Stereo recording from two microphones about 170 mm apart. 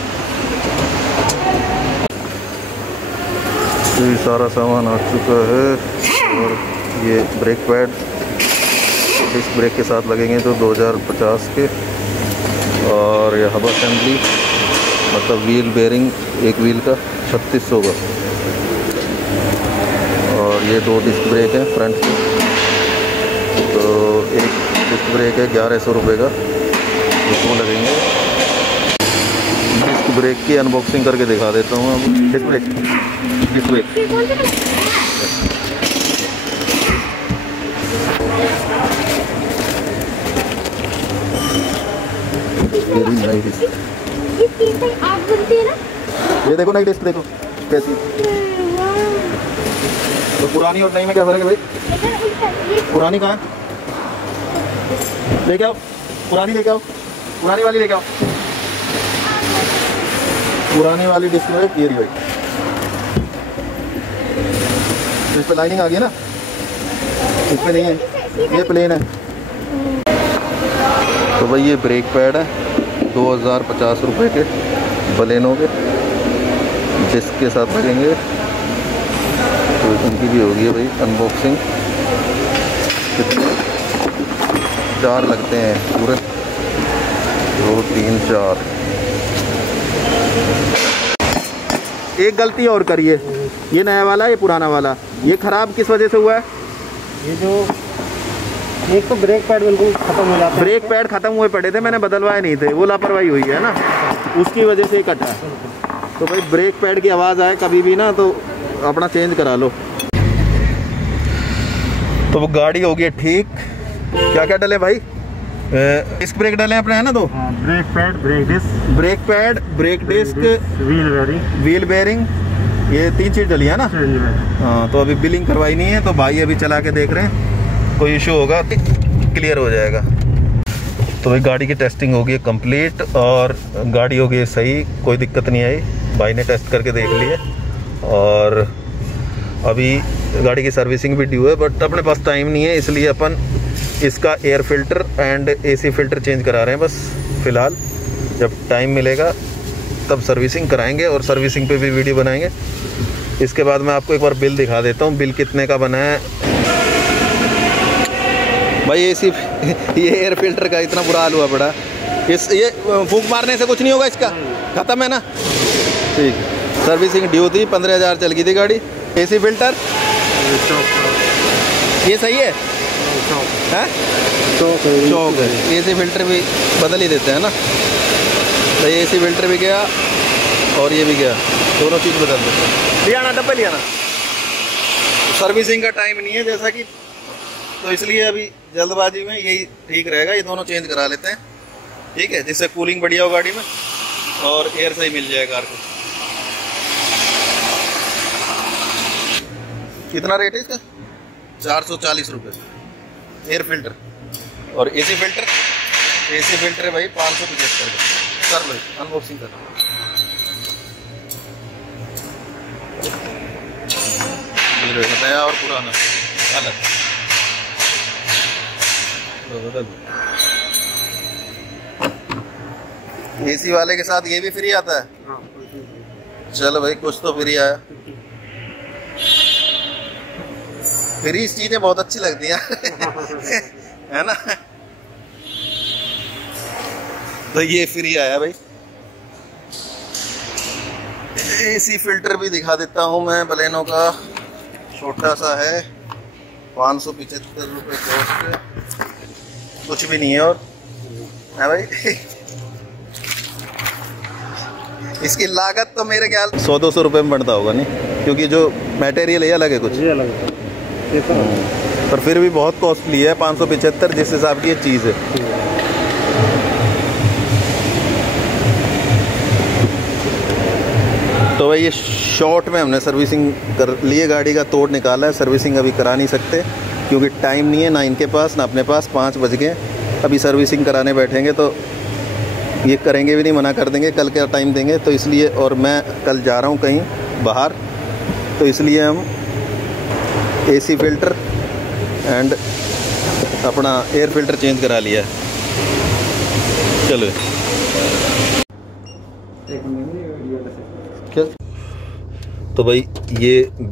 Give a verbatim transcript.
ये सारा सामान आ चुका है और ये ब्रेक पैड डिस्क ब्रेक के साथ लगेंगे तो दो हज़ार पचास के। और ये हब असेंबली मतलब व्हील बेयरिंग एक व्हील का छत्तीस सौ का। और ये दो डिस्क ब्रेक हैं फ्रंट की, तो एक डिस्क ब्रेक है ग्यारह सौ रुपये का, उसको लगेंगे। डिस्क ब्रेक की अनबॉक्सिंग करके दिखा देता हूँ अब। डिस्क ब्रेक डिस्क ब्रेक नई डिस्क, ये देखो नई डिस्क देखो कैसी। तो पुरानी और नई में क्या फर्क है भाई? पुरानी कहाँ है? लेके आओ पुरानी, लेके आओ पुरानी वाली, लेके आओ पुरानी वाली डिस्क में ये रही भाई। इस पे लाइनिंग आ गई है ना, इस पे नहीं है, ये प्लेन है। तो भाई ये ब्रेक पैड है दो हज़ार पचास रुपये के बलेनो के, डिस्क के साथ लगेंगे। तो इनकी भी होगी है भाई अनबॉक्सिंग। कितने चार लगते हैं पूरे, दो तीन चार। एक गलती और करिए, ये नया वाला ये पुराना वाला, ये ख़राब किस वजह से हुआ है? ये जो एक तो ब्रेक पैड बिल्कुल ख़त्म हो जाता है, ब्रेक पैड ख़त्म हुए पड़े थे, मैंने बदलवाए नहीं थे, वो लापरवाही हुई है ना, उसकी वजह से कटा है। तो भाई ब्रेक पैड की आवाज़ आए कभी भी ना तो अपना चेंज करा लो। तो वो गाड़ी हो गई ठीक। क्या क्या डले भाई? डिस्क ब्रेक डले अपने है ना, दो brake pad brake disc, brake pad brake disc, wheel bearing wheel bearing, ये तीन चीज़ डली है ना। हाँ तो अभी बिलिंग करवाई नहीं है, तो भाई अभी चला के देख रहे हैं, कोई इशू होगा क्लियर हो जाएगा। तो भाई गाड़ी की टेस्टिंग होगी कंप्लीट और गाड़ी होगी सही, कोई दिक्कत नहीं आई, भाई ने टेस्ट करके देख लिए। और अभी गाड़ी की सर्विसिंग भी ड्यू है, बट अपने पास टाइम नहीं है, इसलिए अपन इसका air filter and AC filter change करा रहे हैं बस फ़िलहाल। जब टाइम मिलेगा तब सर्विसिंग कराएंगे और सर्विसिंग पे भी वीडियो बनाएंगे। इसके बाद मैं आपको एक बार बिल दिखा देता हूँ, बिल कितने का बना है भाई। एसी ये एयर फिल्टर का इतना बुरा हाल हुआ पड़ा, इस ये फूंक मारने से कुछ नहीं होगा, इसका ख़त्म है ना। ठीक है, सर्विसिंग ड्यू थी, पंद्रह हज़ार चल गई थी गाड़ी। एसी फिल्टर ये सही है, चौक है। एसी फिल्टर भी बदल ही देते हैं ना, तो ये एसी फिल्टर भी गया और ये भी गया, दोनों चीज़ बदल देते हैं। लिया ना डब्बे, लिया ना। सर्विसिंग का टाइम नहीं है जैसा कि, तो इसलिए अभी जल्दबाजी में यही ठीक रहेगा, ये दोनों चेंज करा लेते हैं। ठीक है, जिससे कूलिंग बढ़िया हो गाड़ी में और एयर सही मिल जाए कार को। कितना रेट है इसका? चार सौ चालीस रुपये एयर फिल्टर। और एसी फिल्टर, एसी फिल्टर है भाई पाँच सौ पचहत्तर का। कर भाई अनबॉक्सिंग कर। नया और पुराना अलग एसी वाले के साथ ये भी फ्री आता है। चलो भाई कुछ तो फ्री आया। फ्री चीजें बहुत अच्छी लगती हैं है ना। तो ये फ्री आया भाई। एसी फिल्टर भी दिखा देता हूँ मैं, बलेनो का छोटा सा है, पाँच सौ पिछहत्तर रुपये कॉस्ट, कुछ भी नहीं है। और है भाई इसकी लागत तो मेरे ख्याल सौ दो सौ रुपये में बनता होगा नहीं, क्योंकि जो मटेरियल है अलग है, कुछ ये अलग है, पर फिर भी बहुत कॉस्टली है। पाँच सौ पिछहत्तर जिस हिसाब की ये चीज़ है। तो भाई ये शॉर्ट में हमने सर्विसिंग कर लिए, गाड़ी का तोड़ निकाला है। सर्विसिंग अभी करा नहीं सकते क्योंकि टाइम नहीं है ना इनके पास ना अपने पास। पाँच बज गए, अभी सर्विसिंग कराने बैठेंगे तो ये करेंगे भी नहीं, मना कर देंगे, कल का टाइम देंगे। तो इसलिए, और मैं कल जा रहा हूँ कहीं बाहर, तो इसलिए हम एसी फिल्टर एंड अपना एयर फिल्टर चेंज करा लिया है। चलो क्या, तो भाई ये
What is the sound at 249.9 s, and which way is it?
Speech, 20° left (ahead or behind).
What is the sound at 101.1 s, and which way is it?
Speech, 10° left (ahead or behind).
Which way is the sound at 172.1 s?
10° left (ahead or behind).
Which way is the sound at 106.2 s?
25° left (ahead or behind).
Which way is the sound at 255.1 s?
Centre (ahead or behind).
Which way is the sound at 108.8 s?
25° left (ahead or behind).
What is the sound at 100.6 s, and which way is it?
Speech, 25° left (ahead or behind).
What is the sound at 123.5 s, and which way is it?
Speech, 15° left (ahead or behind).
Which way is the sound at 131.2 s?
Centre (ahead or behind).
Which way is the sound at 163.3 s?
5° left (ahead or behind).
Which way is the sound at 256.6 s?
25° left (ahead or behind).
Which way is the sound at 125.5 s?
20° left (ahead or behind).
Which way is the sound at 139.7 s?
5° left (ahead or behind).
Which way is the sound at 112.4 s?
5° left (ahead or behind).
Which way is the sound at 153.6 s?
5° left (ahead or behind).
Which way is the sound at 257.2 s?
20° left (ahead or behind).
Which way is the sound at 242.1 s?
15° left (ahead or behind).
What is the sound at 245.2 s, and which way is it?
Speech, 15° left (ahead or behind).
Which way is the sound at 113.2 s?
20° left (ahead or behind).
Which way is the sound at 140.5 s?
5° left (ahead or behind).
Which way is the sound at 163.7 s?
Centre (ahead or behind).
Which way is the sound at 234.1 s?
Centre (ahead or behind).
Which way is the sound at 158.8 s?
5° left (ahead or behind).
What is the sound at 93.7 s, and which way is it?
Speech, 20° left (ahead or behind).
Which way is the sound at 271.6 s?
5° left (ahead or behind).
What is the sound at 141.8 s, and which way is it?
Speech, centre (ahead or behind).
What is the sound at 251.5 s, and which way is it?
Speech, 20° left (ahead or behind).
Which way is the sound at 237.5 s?
Centre (ahead or behind).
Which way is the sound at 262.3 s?
10° left (ahead or behind).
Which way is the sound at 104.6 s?
30° left (ahead or behind).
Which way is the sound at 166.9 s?
5° left (ahead or behind).